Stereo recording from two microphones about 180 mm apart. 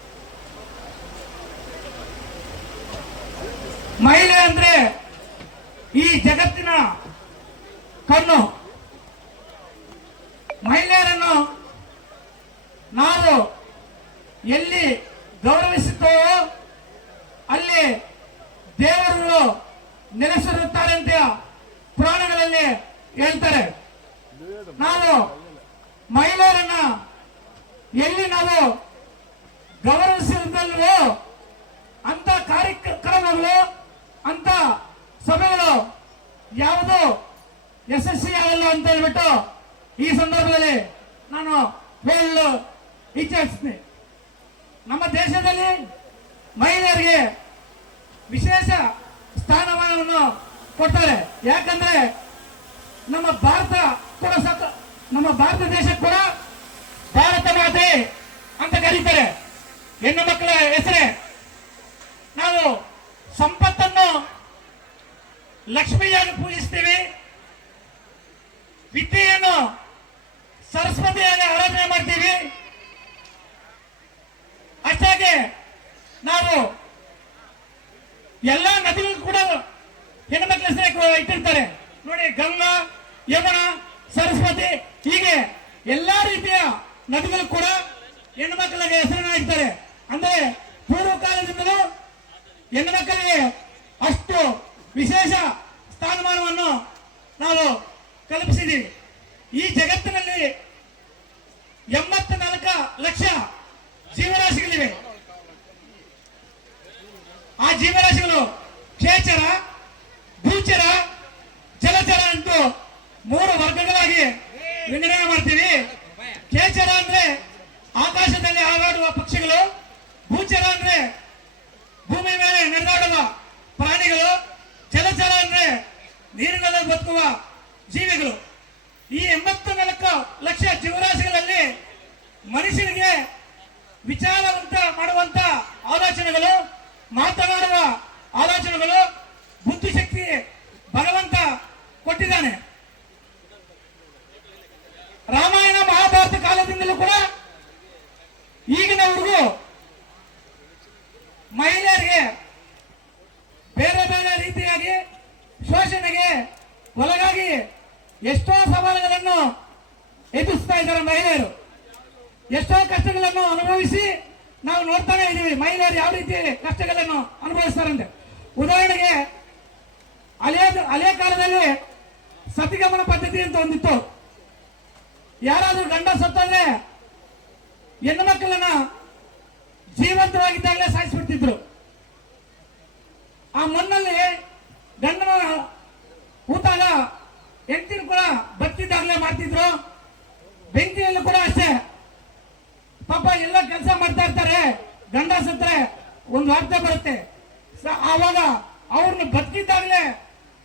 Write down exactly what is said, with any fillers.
ಮಹಿಳೆ ಅಂದ್ರೆ ಈ ಜಗತ್ತಿನ ಕಣ್ಣು. ಮಹಿಳೆಯರನ್ನು ನಾವು ಎಲ್ಲಿ ಗೌರವಿಸುತ್ತೇವೋ ಅಲ್ಲಿ ದೇವರು ನೆಲೆಸಿರುತ್ತಾರೆ ಅಂತ ಪುರಾಣಗಳಲ್ಲಿ ಹೇಳ್ತಾರೆ. ನಾವು ಮಹಿಳೆಯರನ್ನ ಎಲ್ಲಿ ನಾವು ಗೌರವಿಸಿರುತ್ತಲ್ವೋ ಅಂತ ಕಾರ್ಯಕ್ರಮಗಳು ಅಂತ ಸಭೆಗಳು ಯಾವುದು ಯಶಸ್ವಿಯಾಗಲ್ಲ ಅಂತ ಹೇಳ್ಬಿಟ್ಟು ಈ ಸಂದರ್ಭದಲ್ಲಿ ನಾನು ಹೇಳಲು ಇಚ್ಛಿಸ್ತೀನಿ. ನಮ್ಮ ದೇಶದಲ್ಲಿ ಮಹಿಳೆಯರಿಗೆ ವಿಶೇಷ ಸ್ಥಾನಮಾನವನ್ನು ಕೊಡ್ತಾರೆ. ಯಾಕಂದ್ರೆ ನಮ್ಮ ಭಾರತ ಕೂಡ ನಮ್ಮ ಭಾರತ ದೇಶ ಕೂಡ ಭಾರತ ಮಾತೆ ಅಂತ ಕರೀತಾರೆ. ಹೆಣ್ಣು ಮಕ್ಕಳ ಹೆಸರೇ. ನಾವು ಸಂಪತ್ತನ್ನು ಲಕ್ಷ್ಮಿಯಾಗಿ ಪೂಜಿಸ್ತೀವಿ, ವಿದ್ಯೆಯನ್ನು ಸರಸ್ವತಿಯಾಗಿ ಆರಾಧನೆ ಮಾಡ್ತೀವಿ. ಅಷ್ಟಾಗೆ ನಾವು ಎಲ್ಲ ನದಿಗಳು ಕೂಡ ಹೆಣ್ಮಕ್ಳ ಹೆಸರೇ ಇಟ್ಟಿರ್ತಾರೆ ನೋಡಿ. ಗಂಗಾ, ಯಮುನಾ, ಸರಸ್ವತಿ ಹೀಗೆ ಎಲ್ಲಾ ರೀತಿಯ ನದಿಗಳು ಕೂಡ ಹೆಣ್ಮಕ್ಳಿಗೆ ಹೆಸರನ್ನ ಇಡ್ತಾರೆ. ಅಂದ್ರೆ ಪೂರ್ವ ಕಾಲದಿಂದಲೂ ಹೆಣ್ಣು ಮಕ್ಕಳಿಗೆ ಅಷ್ಟು ವಿಶೇಷ ಸ್ಥಾನಮಾನವನ್ನು ನಾವು ಕಲ್ಪಿಸಿದ್ದೀವಿ. ಈ ಜಗತ್ತಿನಲ್ಲಿ ಎಂಬತ್ತ ನಾಲ್ಕು ಲಕ್ಷ ಜೀವರಾಶಿಗಳಿವೆ. ಆ ಜೀವರಾಶಿಗಳು ಕ್ಷೇಚರ, ಭೂಚರ, ಜಲಚರ ಅಂತೂ ಮೂರು ವರ್ಗಗಳಾಗಿ ವಿಂಗಡಣೆ ಮಾಡ್ತೀವಿ. ಕ್ಷೇಚರ ಅಂದ್ರೆ ಆಕಾಶದಲ್ಲಿ ಹಾರಾಡುವ ಪಕ್ಷಿಗಳು, ಭೂಚರ ಅಂದ್ರೆ ಭೂಮಿ ಮೇಲೆ ನಡೆದಾಡುವ ಪ್ರಾಣಿಗಳು, ಜಲಚರ ಅಂದ್ರೆ ನೀರಿನಲ್ಲಿ ಬದುಕುವ ಜೀವಿಗಳು. ಈ ಎಂಬತ್ತು ನಾಲ್ಕು ಲಕ್ಷ ಜೀವರಾಶಿಗಳಲ್ಲಿ ಮನುಷ್ಯನಿಗೆ ವಿಚಾರವಂತ ಮಾಡುವಂತ ಆಲೋಚನೆಗಳು, ಮಾತನಾಡುವ ಆಲೋಚನೆಗಳು, ಬುದ್ಧಿಶಕ್ತಿ ಭಗವಂತ ಕೊಟ್ಟಿದ್ದಾನೆ. ರಾಮಾಯಣ ಮಹಾಭಾರತ ಕಾಲದಿಂದಲೂ ಕೂಡ ಈಗಿನವರೆಗೂ ಮಹಿಳೆಯರಿಗೆ ಬೇರೆ ಬೇರೆ ರೀತಿಯಾಗಿ ಶೋಷಣೆಗೆ ಒಳಗಾಗಿ ಎಷ್ಟೋ ಸವಾಲುಗಳನ್ನು ಎದುರಿಸ್ತಾ ಇದ್ದಾರೆ ಮಹಿಳೆಯರು. ಎಷ್ಟೋ ಕಷ್ಟಗಳನ್ನು ಅನುಭವಿಸಿ ನಾವು ನೋಡ್ತಾನೆ ಇದ್ದೀವಿ ಮಹಿಳೆಯರು ಯಾವ ರೀತಿ ಕಷ್ಟಗಳನ್ನು ಅನುಭವಿಸ್ತಾರಂತೆ. ಉದಾಹರಣೆಗೆ ಹಳೆಯ ಹಳೆಯ ಕಾಲದಲ್ಲಿ ಸತಿಗಮನ ಪದ್ಧತಿ ಅಂತ ಒಂದಿತ್ತು. ಯಾರಾದ್ರೂ ಗಂಡ ಸತ್ತಂದ್ರೆ ಹೆಣ್ಣು ಮಕ್ಕಳನ್ನ ಜೀವಂತವಾಗಿದ್ದಾಗಲೇ ಸಾಯಿಸ್ಬಿಡ್ತಿದ್ರು. ಆ ಮಣ್ಣಲ್ಲಿ ಗಂಡನ ಹೂತಾಗ ಹೆಂಡತಿನ ಕೂಡ ಬದುಕಿದ್ದಾಗಲೇ ಮಾಡ್ತಿದ್ರು. ಬೆಂಕಿಯಲ್ಲೂ ಕೂಡ ಅಷ್ಟೇ. ಪಾಪ ಎಲ್ಲ ಕೆಲಸ ಮಾಡ್ತಾ ಇರ್ತಾರೆ. ಗಂಡ ಸತ್ರೆ ಒಂದು ವಾರ್ತೆ ಬರುತ್ತೆ. ಆವಾಗ ಅವ್ರನ್ನ ಬದುಕಿದ್ದಾಗಲೇ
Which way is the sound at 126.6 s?
85° left.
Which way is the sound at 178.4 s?
65° left (ahead or behind).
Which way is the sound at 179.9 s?
65° left (ahead or behind).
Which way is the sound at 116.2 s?
60° left (ahead or behind).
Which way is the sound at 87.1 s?
75° left (ahead or behind).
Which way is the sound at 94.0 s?
75° left (ahead or behind).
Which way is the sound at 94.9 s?
75° left (ahead or behind).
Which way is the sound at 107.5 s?
90° left.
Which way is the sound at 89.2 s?
75° left (ahead or behind).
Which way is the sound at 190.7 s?
65° left (ahead or behind).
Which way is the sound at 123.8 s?
90° left.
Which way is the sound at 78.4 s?
80° left.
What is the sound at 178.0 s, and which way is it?
A man's voice, 65° left (ahead or behind).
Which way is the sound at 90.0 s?
70° left (ahead or behind).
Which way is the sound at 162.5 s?
65° left (ahead or behind).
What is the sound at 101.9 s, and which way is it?
Speech, 85° left.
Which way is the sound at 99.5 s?
85° left.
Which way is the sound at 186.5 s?
65° left (ahead or behind).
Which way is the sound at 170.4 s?
65° left (ahead or behind).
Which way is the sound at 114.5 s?
60° left (ahead or behind).